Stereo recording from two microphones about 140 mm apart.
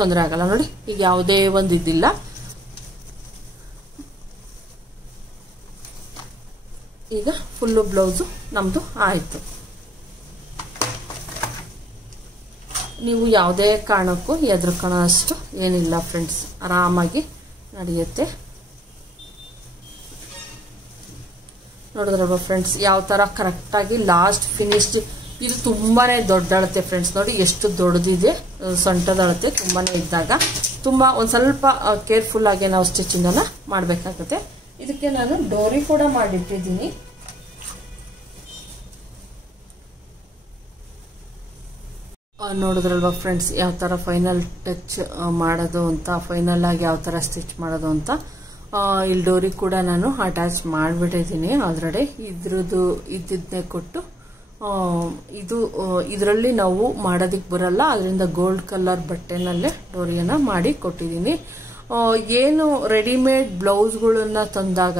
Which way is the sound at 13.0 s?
35° right (ahead or behind).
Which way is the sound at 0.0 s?
30° right (ahead or behind).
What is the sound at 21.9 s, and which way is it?
Speech, 35° right (ahead or behind).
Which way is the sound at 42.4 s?
25° right (ahead or behind).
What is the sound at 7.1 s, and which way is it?
Speech, 30° right (ahead or behind).